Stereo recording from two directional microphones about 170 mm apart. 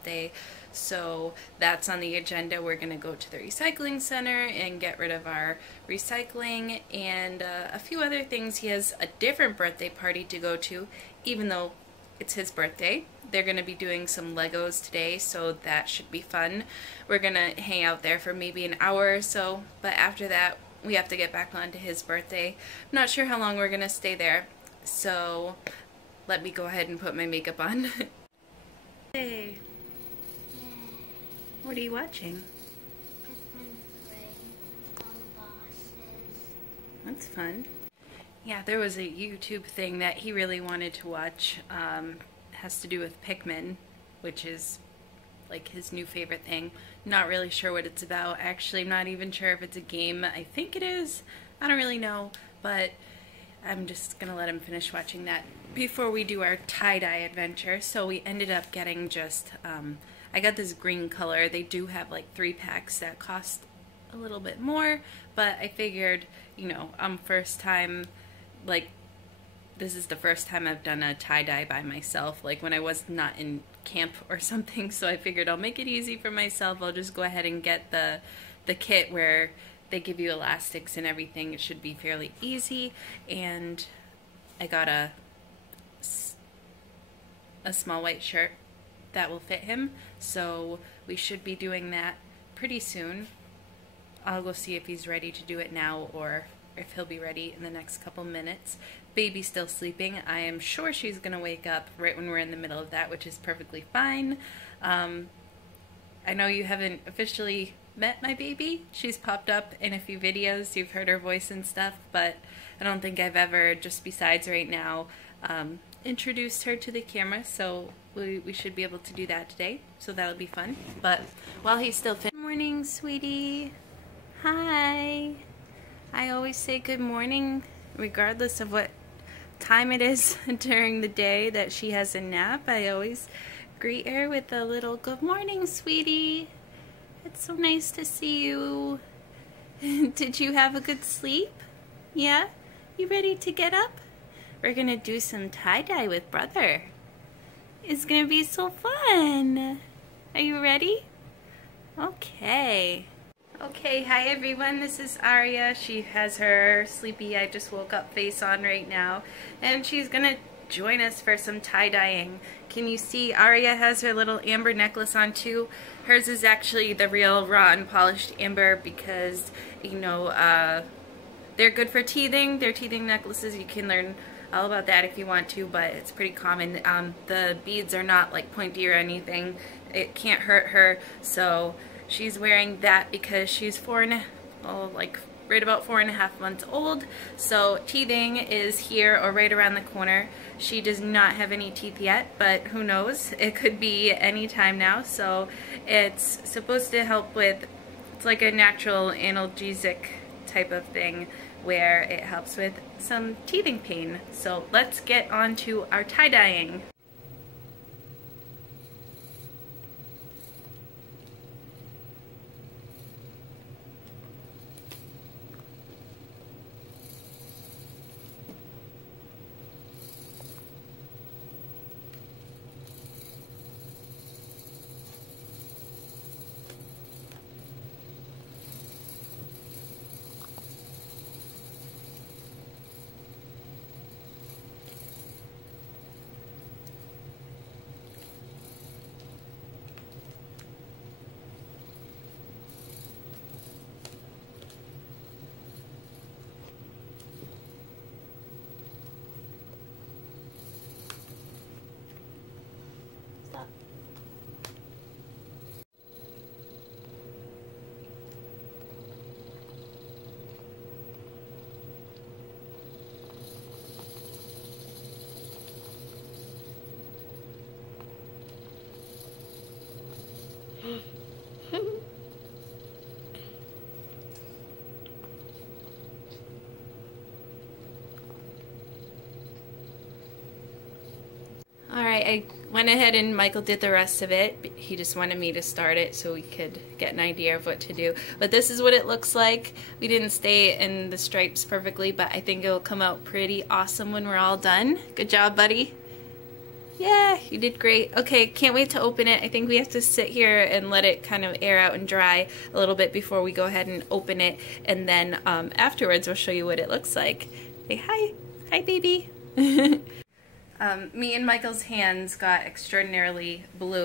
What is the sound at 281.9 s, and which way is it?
A woman's voice, 25° left (ahead or behind).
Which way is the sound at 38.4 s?
15° left (ahead or behind).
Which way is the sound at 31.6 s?
15° left (ahead or behind).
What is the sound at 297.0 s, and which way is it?
A woman's voice, 20° left (ahead or behind).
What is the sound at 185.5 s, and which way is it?
A woman's voice, 15° left (ahead or behind).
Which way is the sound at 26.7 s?
10° left (ahead or behind).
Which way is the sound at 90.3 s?
20° left (ahead or behind).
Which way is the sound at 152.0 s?
20° left (ahead or behind).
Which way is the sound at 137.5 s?
20° left (ahead or behind).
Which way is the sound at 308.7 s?
15° left (ahead or behind).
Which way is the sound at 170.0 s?
20° left (ahead or behind).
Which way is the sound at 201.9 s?
15° left (ahead or behind).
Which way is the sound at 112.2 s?
15° left (ahead or behind).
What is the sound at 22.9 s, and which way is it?
Speech, 10° left (ahead or behind).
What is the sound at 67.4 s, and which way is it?
Speech, 20° left (ahead or behind).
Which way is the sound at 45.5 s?
15° left (ahead or behind).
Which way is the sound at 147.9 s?
20° left (ahead or behind).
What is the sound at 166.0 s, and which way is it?
Speech, 10° left (ahead or behind).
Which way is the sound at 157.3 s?
10° left (ahead or behind).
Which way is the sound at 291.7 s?
25° left (ahead or behind).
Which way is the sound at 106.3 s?
15° left (ahead or behind).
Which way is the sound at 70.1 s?
20° left (ahead or behind).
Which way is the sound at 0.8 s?
20° left (ahead or behind).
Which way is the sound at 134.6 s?
25° left (ahead or behind).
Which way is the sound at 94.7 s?
20° left (ahead or behind).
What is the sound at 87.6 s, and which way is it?
Speech, 20° left (ahead or behind).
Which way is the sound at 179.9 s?
15° left (ahead or behind).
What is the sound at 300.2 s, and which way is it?
A woman's voice, 20° left (ahead or behind).